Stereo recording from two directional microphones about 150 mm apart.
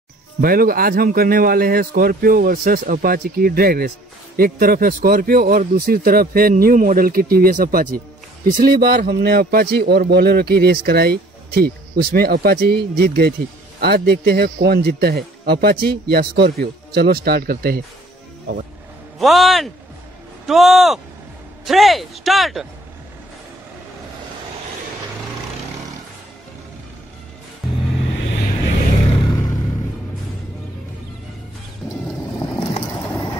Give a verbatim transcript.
भाई लोग आज हम करने वाले हैं स्कॉर्पियो वर्सेस अपाची की ड्रैग रेस। एक तरफ है स्कॉर्पियो और दूसरी तरफ है न्यू मॉडल की टीवीएस अपाची। पिछली बार हमने अपाची और बोलेरो की रेस कराई थी, उसमें अपाची जीत गई थी। आज देखते हैं कौन जीतता है, अपाची या स्कॉर्पियो। चलो स्टार्ट करते हैं। One two three start.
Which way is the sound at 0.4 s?
80° right.